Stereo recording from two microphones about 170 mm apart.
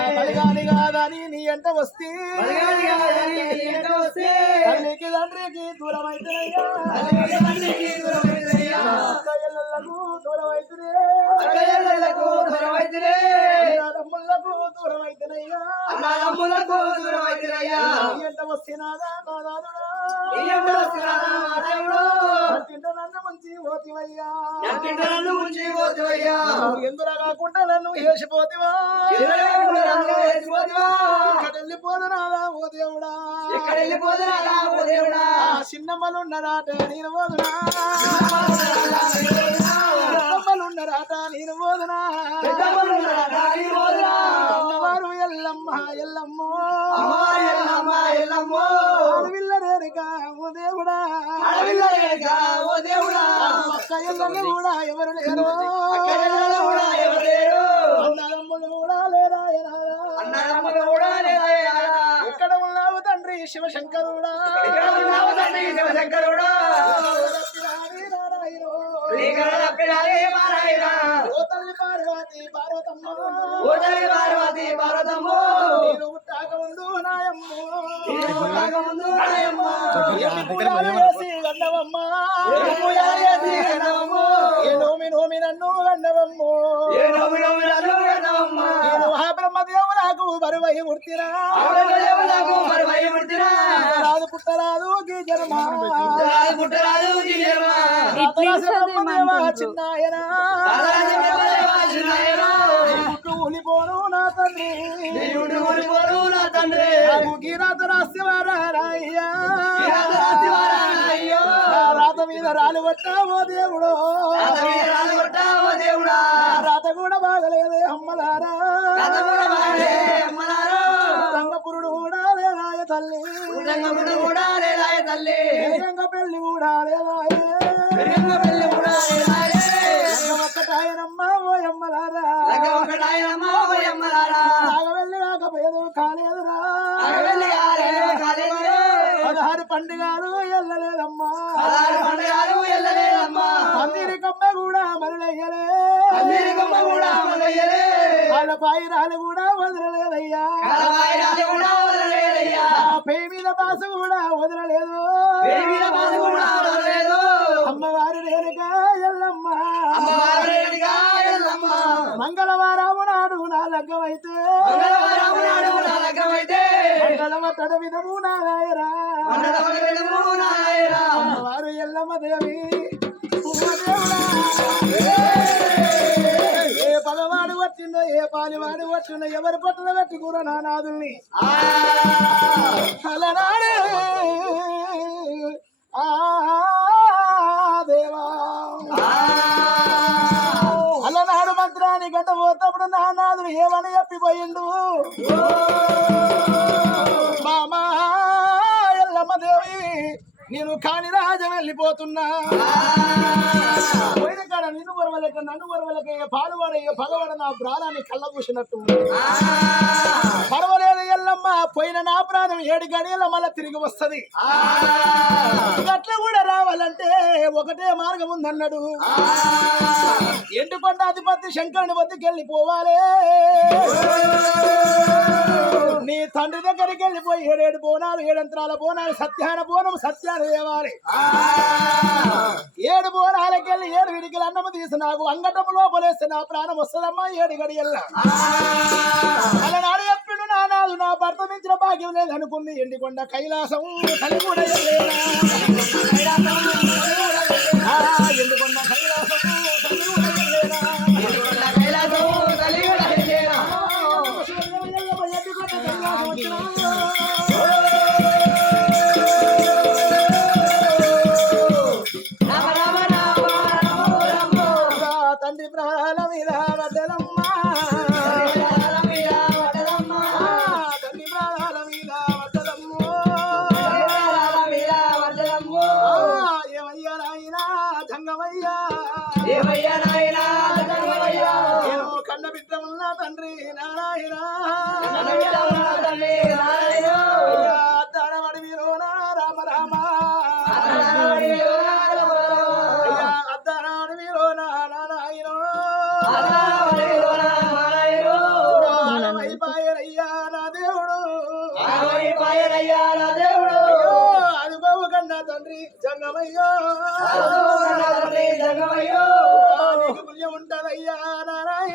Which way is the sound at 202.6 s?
15° left (ahead or behind).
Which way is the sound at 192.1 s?
Centre (ahead or behind).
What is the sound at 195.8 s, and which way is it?
Music, 15° left (ahead or behind).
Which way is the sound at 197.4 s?
Centre (ahead or behind).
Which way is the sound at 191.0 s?
Centre (ahead or behind).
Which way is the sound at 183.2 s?
5° right (ahead or behind).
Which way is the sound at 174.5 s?
30° left (ahead or behind).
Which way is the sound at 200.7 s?
5° left (ahead or behind).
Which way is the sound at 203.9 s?
Centre (ahead or behind).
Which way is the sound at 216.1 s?
Centre (ahead or behind).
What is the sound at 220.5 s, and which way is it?
Speech, centre (ahead or behind).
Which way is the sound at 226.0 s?
10° right (ahead or behind).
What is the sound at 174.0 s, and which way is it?
Music, 15° left (ahead or behind).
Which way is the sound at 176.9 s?
10° right (ahead or behind).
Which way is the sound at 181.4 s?
40° left (ahead or behind).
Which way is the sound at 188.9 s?
15° left (ahead or behind).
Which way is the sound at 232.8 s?
5° right (ahead or behind).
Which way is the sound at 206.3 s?
Centre (ahead or behind).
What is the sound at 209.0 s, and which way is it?
Music, 20° left (ahead or behind).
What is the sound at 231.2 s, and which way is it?
Music, 20° left (ahead or behind).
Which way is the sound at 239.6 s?
Centre (ahead or behind).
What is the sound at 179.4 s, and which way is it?
Singing, 15° right (ahead or behind).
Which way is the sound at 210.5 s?
Centre (ahead or behind).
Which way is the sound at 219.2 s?
30° left (ahead or behind).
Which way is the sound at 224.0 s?
15° left (ahead or behind).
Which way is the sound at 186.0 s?
Centre (ahead or behind).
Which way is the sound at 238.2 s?
20° left (ahead or behind).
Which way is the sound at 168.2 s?
10° right (ahead or behind).